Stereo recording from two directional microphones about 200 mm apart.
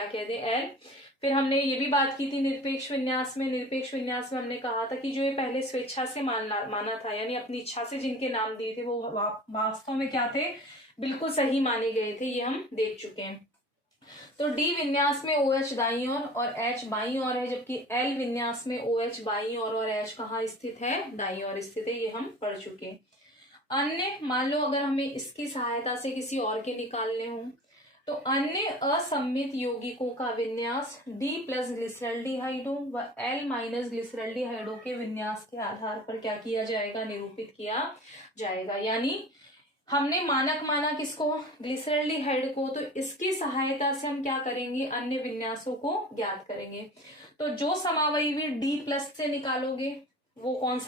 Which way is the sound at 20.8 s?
35° left (ahead or behind).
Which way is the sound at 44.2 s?
40° left (ahead or behind).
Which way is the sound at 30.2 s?
15° left (ahead or behind).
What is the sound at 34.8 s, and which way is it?
Speech, 15° left (ahead or behind).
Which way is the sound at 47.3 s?
20° left (ahead or behind).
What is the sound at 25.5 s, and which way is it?
A woman's voice, 35° left (ahead or behind).